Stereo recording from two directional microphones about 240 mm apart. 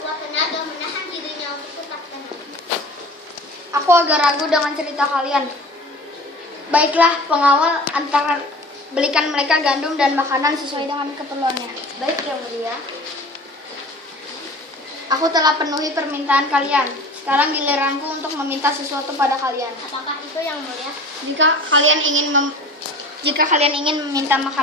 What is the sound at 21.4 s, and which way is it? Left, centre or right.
A woman's voice, right.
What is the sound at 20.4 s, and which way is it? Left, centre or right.
Speech, centre.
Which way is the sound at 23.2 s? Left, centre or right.
Right.